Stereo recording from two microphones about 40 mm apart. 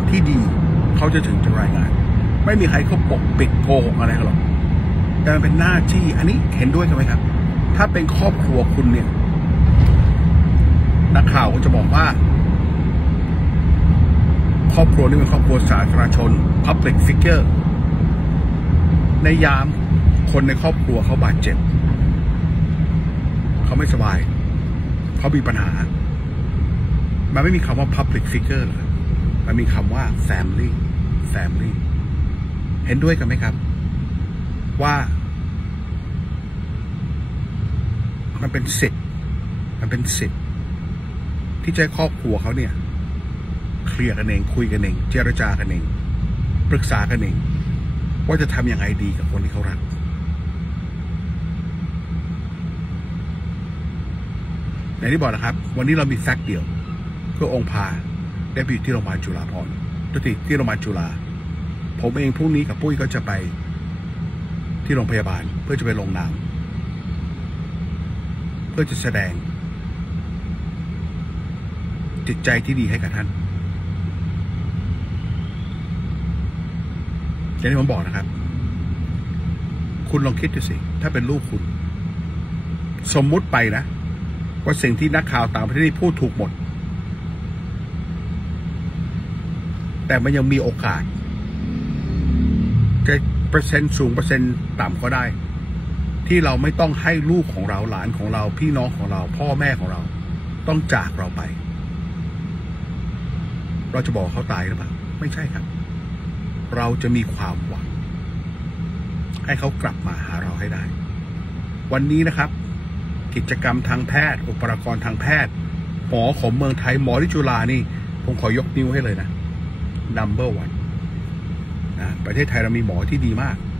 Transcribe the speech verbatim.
ที่ดีเขาจะถึงจะรายงานไม่มีใครเขาปกปิดโกหกอะไรหรอกแต่มันเป็นหน้าที่อันนี้เห็นด้วยกันไหมครับถ้าเป็นครอบครัวคุณเนี่ยนักข่าวก็จะบอกว่าครอบครัวนี้เป็นครอบครัวสาธารณชน public figure ในยามคนในครอบครัวเขาบาดเจ็บเขาไม่สบายเขามีปัญหามันไม่มีคำว่า public figure เลยมันมีคำว่า family family เห็นด้วยกันไหมครับว่ามันเป็นสิทธิ์มันเป็นสิทธิ์ที่จะให้ครอบครัวเขาเนี่ยเคลียร์กันเองคุยกันเองเจรจากันเองปรึกษากันเองว่าจะทำยังไงดีกับคนที่เขารักอย่างที่บอกนะครับวันนี้เรามีแฟกต์เดียวก็องค์พาได้ไปอยู่ที่โรงพยาบาลจุฬาภรณ์ที่ที่โรงพยาบาลจุฬาผมเองพรุ่งนี้กับปุ้ยก็จะไปที่โรงพยาบาลเพื่อจะไปลงนามเพื่อจะแสดงจิตใจที่ดีให้กับท่านอย่างที่ผมบอกนะครับคุณลองคิดดูสิถ้าเป็นลูกคุณสมมุติไปนะว่าสิ่งที่นักข่าวต่างประเทศพูดถูกหมดแต่มันยังมีโอกาสจะเปอร์เซ็นต์สูงเปอร์เซ็นต์ต่ำก็ได้ที่เราไม่ต้องให้ลูกของเราหลานของเราพี่น้องของเราพ่อแม่ของเราต้องจากเราไปเราจะบอกเขาตายหรือเปล่าไม่ใช่ครับเราจะมีความหวังให้เขากลับมาหาเราให้ได้วันนี้นะครับกิจกรรมทางแพทย์อุปกรณ์ทางแพทย์หมอของเมืองไทยหมอที่จุฬานี่ผมขอยกนิ้วให้เลยนะ นัมเบอร์วัน นะประเทศไทยเรามีหมอที่ดีมาก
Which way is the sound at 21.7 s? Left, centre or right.
Right.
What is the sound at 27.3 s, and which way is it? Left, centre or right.
A man's voice, right.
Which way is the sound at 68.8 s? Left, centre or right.
Right.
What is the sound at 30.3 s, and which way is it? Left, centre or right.
A man's voice, right.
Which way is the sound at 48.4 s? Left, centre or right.
Left.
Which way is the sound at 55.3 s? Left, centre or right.
Left.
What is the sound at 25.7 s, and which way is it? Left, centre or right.
A man's voice, right.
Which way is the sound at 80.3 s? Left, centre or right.
Right.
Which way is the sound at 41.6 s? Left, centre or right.
Right.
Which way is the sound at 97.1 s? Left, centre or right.
Right.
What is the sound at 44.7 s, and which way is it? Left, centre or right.
Speech, right.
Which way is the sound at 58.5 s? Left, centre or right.
Right.